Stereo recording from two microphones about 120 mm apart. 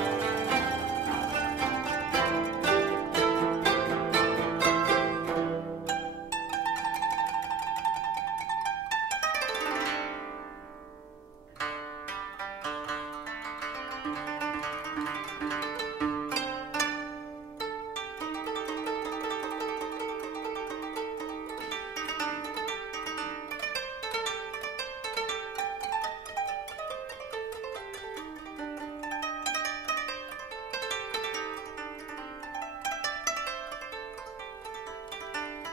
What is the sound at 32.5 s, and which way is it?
Music, 25° left (ahead or behind).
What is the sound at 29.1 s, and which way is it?
Music, 25° left (ahead or behind).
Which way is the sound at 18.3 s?
25° left (ahead or behind).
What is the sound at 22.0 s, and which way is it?
Music, 25° left (ahead or behind).